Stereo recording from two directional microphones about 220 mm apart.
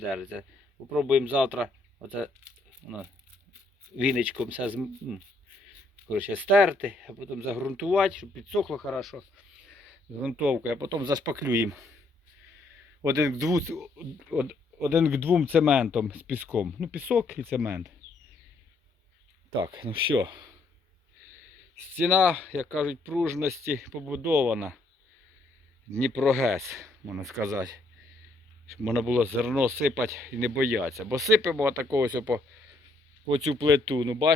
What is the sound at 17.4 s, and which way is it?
Speech, 10° right (ahead or behind).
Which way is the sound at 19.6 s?
20° right (ahead or behind).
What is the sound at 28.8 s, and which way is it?
Speech, centre (ahead or behind).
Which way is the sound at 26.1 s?
Centre (ahead or behind).